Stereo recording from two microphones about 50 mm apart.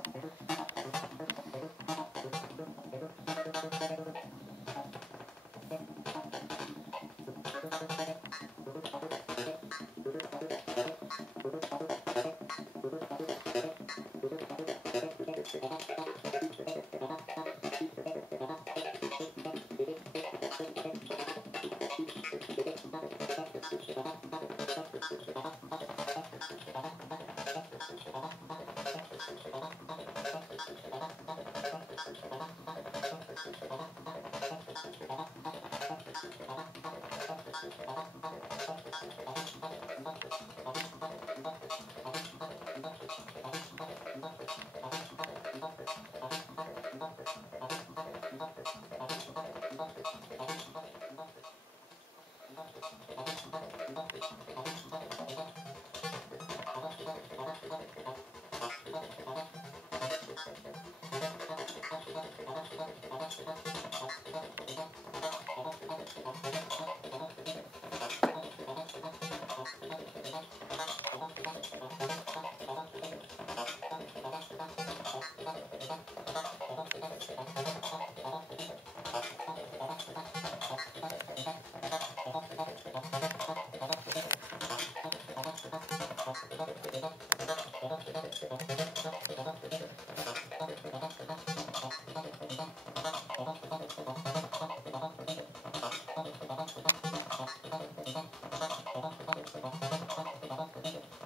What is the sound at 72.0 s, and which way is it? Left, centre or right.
Music, centre.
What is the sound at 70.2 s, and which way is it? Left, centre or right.
Speech, centre.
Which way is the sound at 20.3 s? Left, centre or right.
Centre.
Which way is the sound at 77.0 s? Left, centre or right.
Centre.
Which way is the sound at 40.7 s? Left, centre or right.
Centre.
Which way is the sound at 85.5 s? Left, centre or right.
Centre.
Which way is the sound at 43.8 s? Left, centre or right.
Centre.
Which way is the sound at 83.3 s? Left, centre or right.
Centre.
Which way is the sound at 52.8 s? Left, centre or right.
Centre.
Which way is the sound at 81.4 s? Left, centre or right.
Centre.